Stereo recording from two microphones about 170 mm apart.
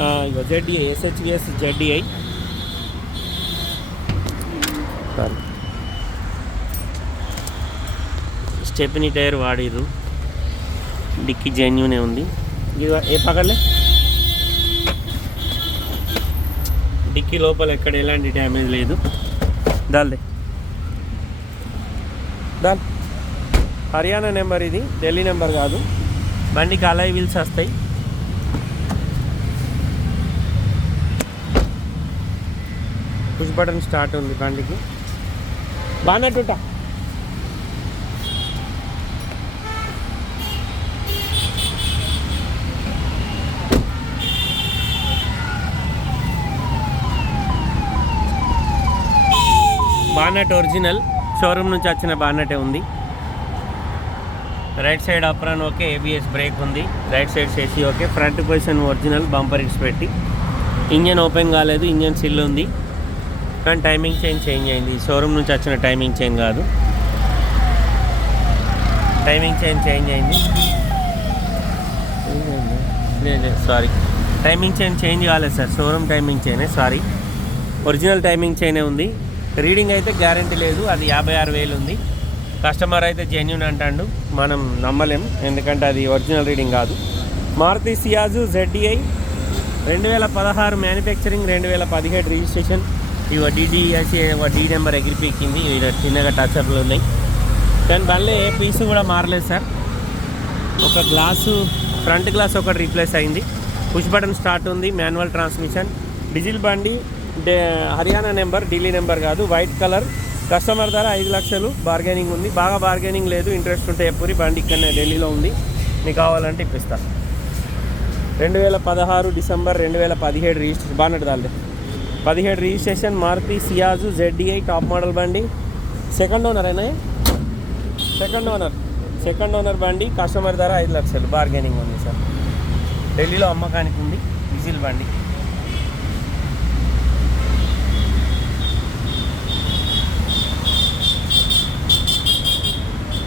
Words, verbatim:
ఇక ZDi SHVS ZDi stepney tyre వాడిర్రు, dicky జెన్యూనే ఉంది. ఇక ఏ పగలే డిక్కీ లోపల ఎక్కడ ఎలాంటి డ్యామేజ్ లేదు. దాల్దే దాల్ హర్యానా నెంబర్, ఇది ఢిల్లీ నెంబర్ కాదు. బండికి అలాయ్ వీల్స్ వస్తాయి. పుష్ బటన్ స్టార్ట్ ఉంది బండికి. బానట్టుట బానట్ ఒరిజినల్ షోరూమ్ నుంచి వచ్చిన బానటే ఉంది. Right side apron okay, ABS brake ఉంది. రైట్ సైడ్ సేసి okay. Front position original, bumper it's పెట్టి. ఇంజన్ ఓపెన్ కాలేదు, ఇంజన్ సిల్ ఉంది. కానీ టైమింగ్ చైన్ చేంజ్ అయింది. షోరూమ్ నుంచి వచ్చిన టైమింగ్ చైన్ కాదు, టైమింగ్ చైన్ చేంజ్ అయింది. సారీ, టైమింగ్ చైన్ చేంజ్ కాలేదు sir, showroom timing చైనే. Sorry, original timing చైనే ఉంది. రీడింగ్ అయితే గ్యారంటీ లేదు, అది యాభై ఆరు వేలు ఉంది. కస్టమర్ అయితే జెన్యూన్ అంటాడు, మనం నమ్మలేం, ఎందుకంటే అది ఒరిజినల్ రీడింగ్ కాదు. మారుతి సియాజు జెడ్డీఐ రెండు వేల పదహారు మ్యానుఫ్యాక్చరింగ్, రెండు వేల పదిహేడు రిజిస్ట్రేషన్. ఇవి డీడీఎస్సీ డీ నెంబర్ ఎగిరిపీకింది, ఇవి చిన్నగా టచ్అప్లు ఉన్నాయి. కానీ బండ్లో ఏ పీసు కూడా మారలేదు సార్. ఒక గ్లాసు, ఫ్రంట్ గ్లాస్ ఒకటి రీప్లేస్ అయింది. పుష్ బటన్ స్టార్ట్ ఉంది, మాన్యువల్ ట్రాన్స్మిషన్, డీజిల్ బండి, day Haryana number, Delhi number కాదు, వైట్ కలర్. కస్టమర్ ధర ఐదు లక్షలు, బార్గెనింగ్ ఉంది. బాగా బార్గెనింగ్ లేదు, ఇంట్రెస్ట్ ఉంటే ఎప్పుడు బండి ఇక్కడనే ఢిల్లీలో ఉంది, మీకు కావాలంటే ఇప్పిస్తాను. రెండు వేల పదహారు డిసెంబర్ రెండు వేల పదిహేడు రిజిస్ట్రేషన్, బాగున్నట్టు దాల్దే పదిహేడు registration. Maruti Ciaz ZDi top model బండి. సెకండ్ ఓనర్ అయినా, సెకండ్ ఓనర్ సెకండ్ ఓనర్ బండి. కస్టమర్ ధర ఐదు లక్షలు, బార్గెనింగ్ ఉంది సార్. ఢిల్లీలో అమ్మకానికి ఉంది, డీజిల్ బండి.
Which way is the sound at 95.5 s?
25° left (ahead or behind).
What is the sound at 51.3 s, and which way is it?
Speech, 10° left (ahead or behind).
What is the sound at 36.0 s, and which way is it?
Speech, 30° left (ahead or behind).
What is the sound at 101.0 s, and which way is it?
Speech, 35° left (ahead or behind).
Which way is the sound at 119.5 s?
20° left (ahead or behind).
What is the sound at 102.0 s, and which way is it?
Speech, 25° left (ahead or behind).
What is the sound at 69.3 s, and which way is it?
Speech, 15° left (ahead or behind).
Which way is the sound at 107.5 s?
30° left (ahead or behind).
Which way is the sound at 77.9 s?
15° right (ahead or behind).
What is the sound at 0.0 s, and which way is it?
Speech, 40° left (ahead or behind).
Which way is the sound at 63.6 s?
15° left (ahead or behind).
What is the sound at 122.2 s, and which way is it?
Speech, 10° left (ahead or behind).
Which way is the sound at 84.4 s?
20° left (ahead or behind).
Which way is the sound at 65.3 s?
5° left (ahead or behind).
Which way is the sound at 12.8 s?
30° left (ahead or behind).